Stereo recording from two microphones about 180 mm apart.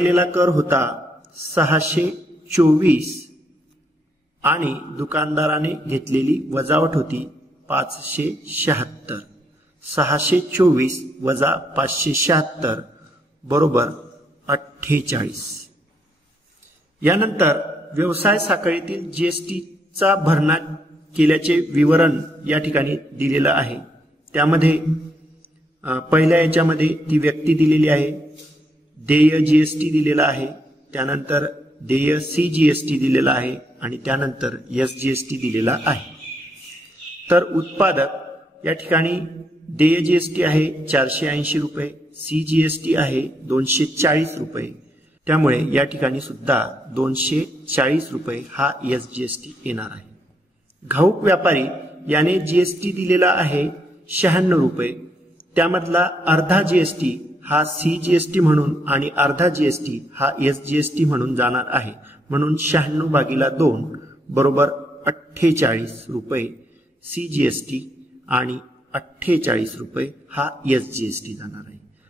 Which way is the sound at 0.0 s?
10° right (ahead or behind).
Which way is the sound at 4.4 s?
10° right (ahead or behind).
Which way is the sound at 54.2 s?
10° right (ahead or behind).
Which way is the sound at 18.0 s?
10° right (ahead or behind).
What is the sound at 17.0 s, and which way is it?
A man's voice, 10° right (ahead or behind).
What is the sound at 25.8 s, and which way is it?
A man's voice, 10° right (ahead or behind).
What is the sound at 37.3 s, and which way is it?
A man's voice, 10° right (ahead or behind).